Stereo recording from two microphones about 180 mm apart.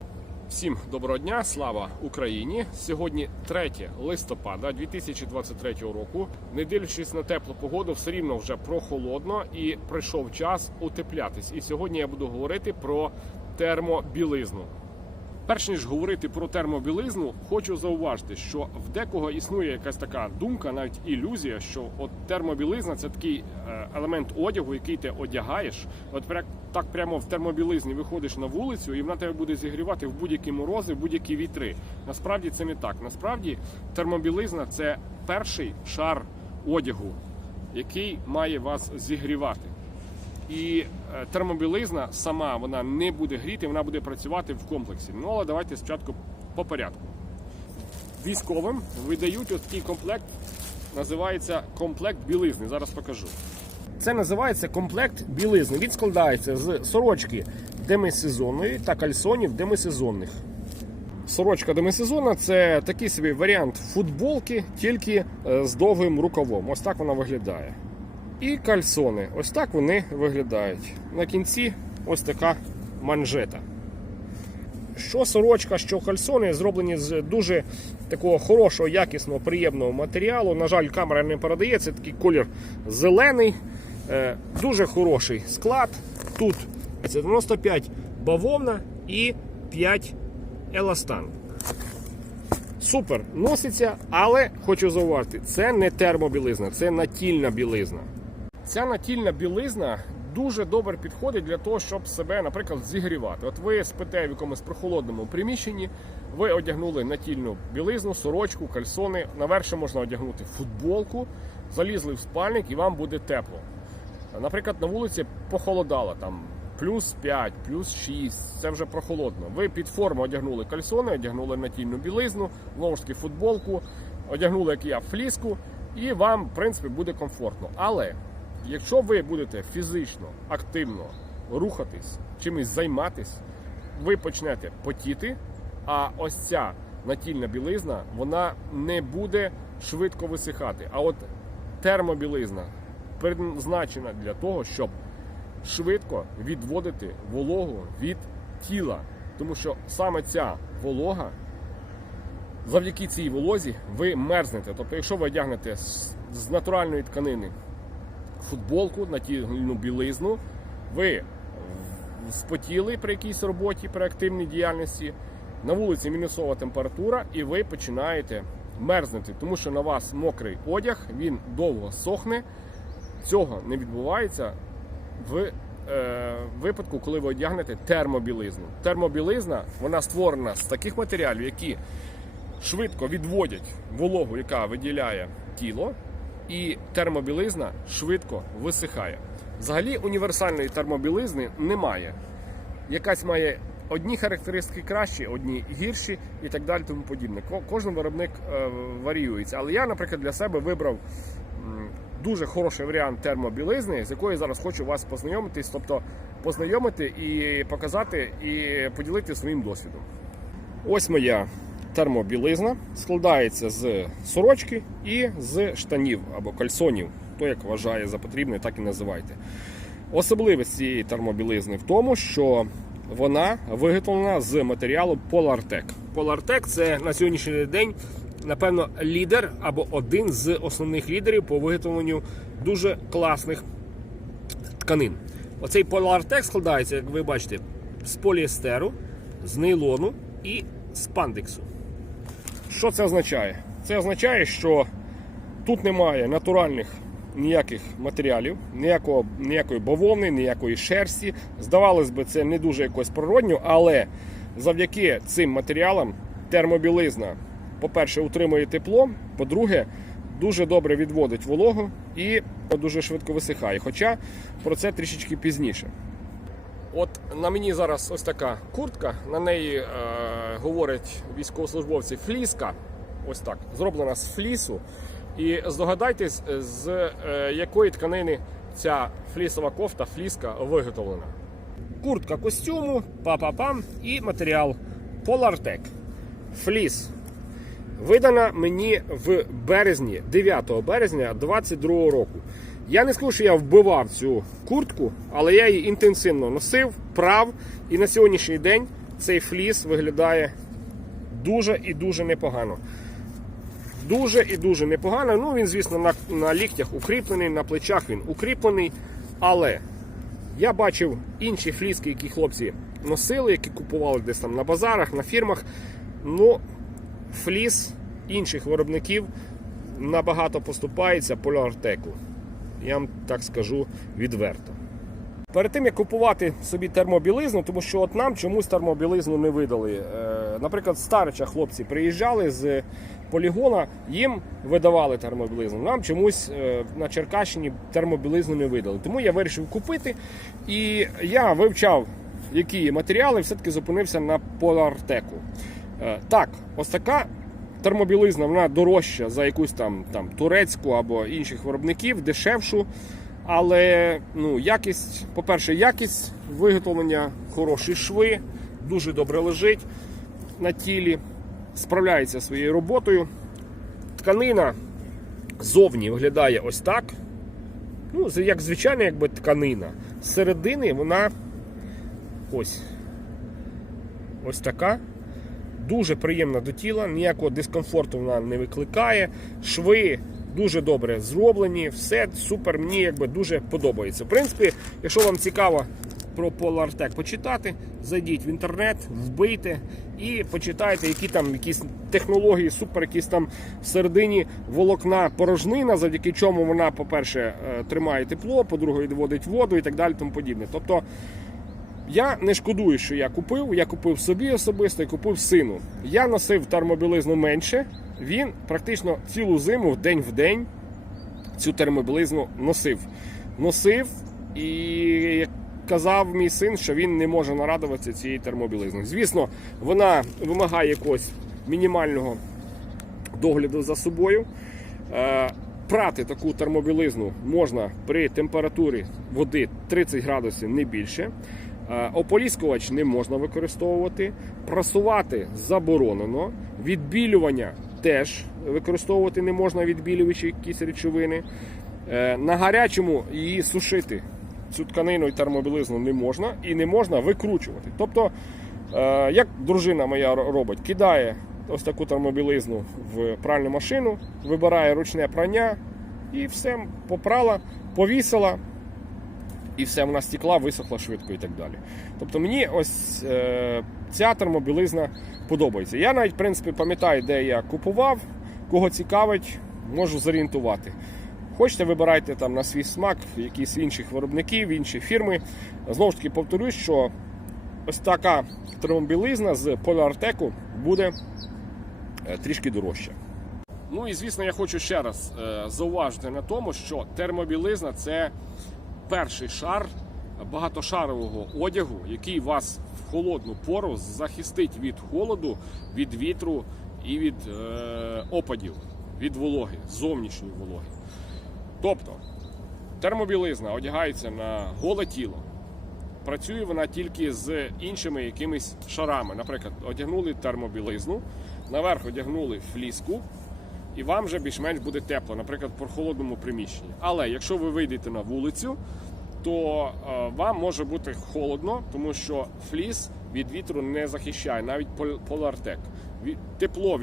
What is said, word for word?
Всім доброго дня, слава Україні! Сьогодні третє листопада дві тисячі двадцять третього року. Не дивлячись на теплу погоду, все рівно вже прохолодно і прийшов час утеплятись. І сьогодні я буду говорити про термобілизну. Перш ніж говорити про термобілизну, хочу зауважити, що в декого існує якась така думка, навіть ілюзія, що от термобілизна – це такий елемент одягу, який ти одягаєш. От так прямо в термобілизні виходиш на вулицю, і вона тебе буде зігрівати в будь-які морози, в будь-які вітри. Насправді це не так. Насправді термобілизна – це перший шар одягу, який має вас зігрівати. І термобілизна сама, вона не буде гріти, вона буде працювати в комплексі. Ну, але давайте спочатку по порядку. Військовим видають ось такий комплект, називається комплект білизни. Зараз покажу. Це називається комплект білизни. Він складається з сорочки демисезонної та кальсонів демисезонних. Сорочка демисезонна – це такий собі варіант футболки, тільки з довгим рукавом. Ось так вона виглядає. І кальсони. Ось так вони виглядають. На кінці ось така манжета. Що сорочка, що кальсони зроблені з дуже такого хорошого, якісного, приємного матеріалу. На жаль, камера не передає, це такий колір зелений. Дуже хороший склад. Тут дев'яносто п'ять бавовна і п'ять еластан. Супер, носиться, але хочу зауважити, це не термобілизна, це натільна білизна. Ця натільна білизна дуже добре підходить для того, щоб себе, наприклад, зігрівати. От ви спите в якомусь прохолодному приміщенні, ви одягнули натільну білизну, сорочку, кальсони, наверше можна одягнути футболку, залізли в спальник і вам буде тепло. Наприклад, на вулиці похолодало, там плюс п'ять, плюс шість, це вже прохолодно. Ви під форму одягнули кальсони, одягнули натільну білизну, знову ж таки футболку, одягнули, як я, фліску, і вам, в принципі, буде комфортно. Але якщо ви будете фізично, активно рухатись, чимось займатись, ви почнете потіти, а ось ця натільна білизна, вона не буде швидко висихати. А от термобілизна призначена для того, щоб швидко відводити вологу від тіла. Тому що саме ця волога, завдяки цій волозі ви мерзнете. Тобто, якщо ви одягнете з натуральної тканини футболку, натільну білизну, ви спотіли при якійсь роботі, при активній діяльності, на вулиці мінусова температура, і ви починаєте мерзнути, тому що на вас мокрий одяг, він довго сохне. Цього не відбувається в е, випадку, коли ви одягнете термобілизну. Термобілизна, вона створена з таких матеріалів, які швидко відводять вологу, яка виділяє тіло, і термобілизна швидко висихає. Взагалі універсальної термобілизни немає. Якась має одні характеристики кращі, одні гірші і так далі тому подібне. Кожен виробник е, варіюється. Але я, наприклад, для себе вибрав м, дуже хороший варіант термобілизни, з якою зараз хочу вас познайомитись, тобто познайомити і показати, і поділитися своїм досвідом. Ось моя термобілизна, складається з сорочки і з штанів або кальсонів. Хто як вважає за потрібне, так і називайте. Особливість цієї термобілизни в тому, що вона виготовлена з матеріалу Polartec. Polartec – це на сьогоднішній день, напевно, лідер або один з основних лідерів по виготовленню дуже класних тканин. Оцей Polartec складається, як ви бачите, з поліестеру, з нейлону і спандексу. Що це означає? Це означає, що тут немає натуральних ніяких матеріалів, ніякого, ніякої бавовни, ніякої шерсті. Здавалось би, це не дуже якось природньо, але завдяки цим матеріалам термобілизна, по-перше, утримує тепло, по-друге, дуже добре відводить вологу і дуже швидко висихає. Хоча про це трішечки пізніше. От на мені зараз ось така куртка, на неї, е, говорять військовослужбовці, фліска, ось так, зроблена з флісу. І здогадайтесь, з е, якої тканини ця флісова кофта, фліска виготовлена. Куртка костюму, па-па-пам, і матеріал Polartec. Фліс. Видана мені в березні, дев'ятого березня двадцять другого року. Я не скажу, що я вбивав цю куртку, але я її інтенсивно носив, прав, і на сьогоднішній день цей фліс виглядає дуже і дуже непогано. Дуже і дуже непогано. Ну, він, звісно, на, на ліктях укріплений, на плечах він укріплений, але я бачив інші фліски, які хлопці носили, які купували десь там на базарах, на фірмах. Ну, фліс інших виробників набагато поступається Polartec. Я вам так скажу відверто. Перед тим, як купувати собі термобілизну, тому що от нам чомусь термобілизну не видали. Наприклад, з Старича хлопці приїжджали з полігона, їм видавали термобілизну. Нам чомусь на Черкащині термобілизну не видали. Тому я вирішив купити, і я вивчав, які матеріали, все-таки зупинився на Polartec. Так, ось така термобілизна, вона дорожча за якусь там, там турецьку або інших виробників, дешевшу. Але ну, якість, по-перше, якість виготовлення, хороші шви, дуже добре лежить на тілі, справляється своєю роботою. Тканина ззовні виглядає ось так. Ну, як звичайна якби тканина. З середини вона ось, ось така. Дуже приємна до тіла, ніякого дискомфорту вона не викликає. Шви дуже добре зроблені, все супер, мені якби дуже подобається. В принципі, якщо вам цікаво про Polartec почитати, зайдіть в інтернет, вбийте і почитайте, які там якісь технології, супер, якісь там всередині волокна порожнина, завдяки чому вона, по-перше, тримає тепло, по-друге, відводить воду і так далі, тому подібне. Тобто, я не шкодую, що я купив, я купив собі особисто і купив сину. Я носив термобілизну менше, він практично цілу зиму, день в день, цю термобілизну носив. Носив і казав мій син, що він не може нарадуватися цією термобілизною. Звісно, вона вимагає якогось мінімального догляду за собою. Прати таку термобілизну можна при температурі води тридцять градусів, не більше. Ополіскувач не можна використовувати, прасувати заборонено, відбілювання теж використовувати не можна, відбілюючи якісь речовини. На гарячому її сушити, цю тканину і термобілизну, не можна і не можна викручувати. Тобто, як дружина моя робить, кидає ось таку термобілизну в пральну машину, вибирає ручне прання і все, попрала, повісила. І все, вона стекла, висохла швидко і так далі. Тобто мені ось е, ця термобілизна подобається. Я навіть, в принципі, пам'ятаю, де я купував, кого цікавить, можу зорієнтувати. Хочете, вибирайте там на свій смак якісь інших виробників, інші фірми. Знову ж таки, повторюсь, що ось така термобілизна з Polartec буде е, трішки дорожча. Ну і, звісно, я хочу ще раз е, зауважити на тому, що термобілизна – це перший шар багатошарового одягу, який вас в холодну пору захистить від холоду, від вітру і від е, опадів, від вологи, зовнішньої вологи. Тобто, термобілизна одягається на голе тіло. Працює вона тільки з іншими якимись шарами. Наприклад, одягнули термобілизну, наверх одягнули фліску, і вам вже більш-менш буде тепло, наприклад, в прохолодному приміщенні. Але якщо ви вийдете на вулицю, то е, вам може бути холодно, тому що фліс від вітру не захищає, навіть Polartec. Тепло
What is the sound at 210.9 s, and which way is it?
Speech, centre (ahead or behind).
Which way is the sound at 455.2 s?
10° right (ahead or behind).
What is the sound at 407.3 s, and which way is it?
Speech, 10° right (ahead or behind).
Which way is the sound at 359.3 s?
10° right (ahead or behind).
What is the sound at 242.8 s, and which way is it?
Speech, 10° right (ahead or behind).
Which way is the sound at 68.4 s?
5° right (ahead or behind).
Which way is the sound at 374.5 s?
5° right (ahead or behind).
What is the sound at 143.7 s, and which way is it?
Speech, 10° right (ahead or behind).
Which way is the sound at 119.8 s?
10° right (ahead or behind).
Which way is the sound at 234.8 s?
Centre (ahead or behind).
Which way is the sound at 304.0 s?
10° right (ahead or behind).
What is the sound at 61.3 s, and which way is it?
Speech, 5° right (ahead or behind).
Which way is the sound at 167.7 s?
10° right (ahead or behind).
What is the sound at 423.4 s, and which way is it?
Speech, 10° left (ahead or behind).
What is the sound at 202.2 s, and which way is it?
Speech, 20° right (ahead or behind).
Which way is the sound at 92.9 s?
5° right (ahead or behind).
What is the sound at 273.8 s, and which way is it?
Speech, 15° right (ahead or behind).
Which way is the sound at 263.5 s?
5° right (ahead or behind).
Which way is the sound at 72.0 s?
10° right (ahead or behind).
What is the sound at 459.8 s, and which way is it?
Speech, 5° right (ahead or behind).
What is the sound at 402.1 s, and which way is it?
Speech, centre (ahead or behind).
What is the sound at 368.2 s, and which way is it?
Speech, 5° right (ahead or behind).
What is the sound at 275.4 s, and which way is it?
Speech, 5° right (ahead or behind).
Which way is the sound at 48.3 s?
15° right (ahead or behind).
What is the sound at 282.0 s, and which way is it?
Speech, centre (ahead or behind).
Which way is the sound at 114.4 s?
10° right (ahead or behind).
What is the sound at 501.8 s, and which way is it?
Speech, 5° right (ahead or behind).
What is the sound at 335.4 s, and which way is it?
Speech, 10° right (ahead or behind).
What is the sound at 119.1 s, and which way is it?
Speech, 15° right (ahead or behind).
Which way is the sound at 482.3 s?
5° right (ahead or behind).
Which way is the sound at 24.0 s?
5° right (ahead or behind).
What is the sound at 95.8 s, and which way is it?
Speech, 10° right (ahead or behind).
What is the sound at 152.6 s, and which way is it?
Speech, 10° right (ahead or behind).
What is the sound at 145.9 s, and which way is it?
Speech, 10° right (ahead or behind).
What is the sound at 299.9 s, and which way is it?
Speech, 5° right (ahead or behind).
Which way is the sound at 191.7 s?
20° right (ahead or behind).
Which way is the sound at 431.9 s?
5° right (ahead or behind).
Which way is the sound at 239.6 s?
Centre (ahead or behind).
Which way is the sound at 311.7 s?
10° right (ahead or behind).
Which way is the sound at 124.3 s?
10° right (ahead or behind).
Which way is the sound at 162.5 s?
10° right (ahead or behind).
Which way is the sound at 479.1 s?
5° right (ahead or behind).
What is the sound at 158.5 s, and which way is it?
Speech, 10° right (ahead or behind).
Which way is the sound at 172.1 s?
10° right (ahead or behind).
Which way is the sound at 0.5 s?
5° right (ahead or behind).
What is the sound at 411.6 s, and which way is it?
Speech, 5° right (ahead or behind).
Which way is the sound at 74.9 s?
Centre (ahead or behind).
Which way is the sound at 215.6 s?
5° right (ahead or behind).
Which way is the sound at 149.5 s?
10° right (ahead or behind).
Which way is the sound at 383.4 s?
Centre (ahead or behind).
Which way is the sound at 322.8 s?
5° right (ahead or behind).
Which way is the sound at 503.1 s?
5° right (ahead or behind).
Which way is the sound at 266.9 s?
Centre (ahead or behind).